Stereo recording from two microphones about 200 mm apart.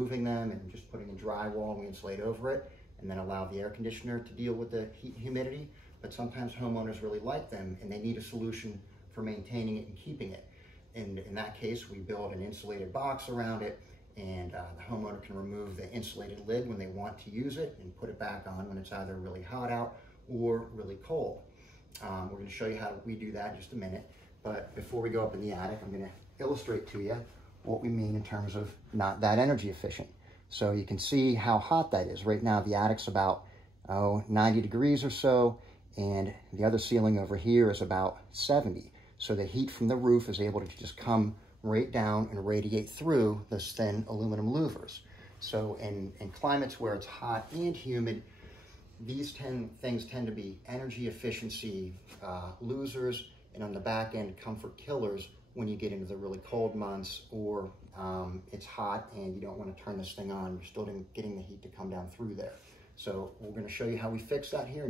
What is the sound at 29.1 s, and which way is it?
Speech, 25° right (ahead or behind).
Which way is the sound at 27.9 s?
Centre (ahead or behind).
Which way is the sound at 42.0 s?
5° right (ahead or behind).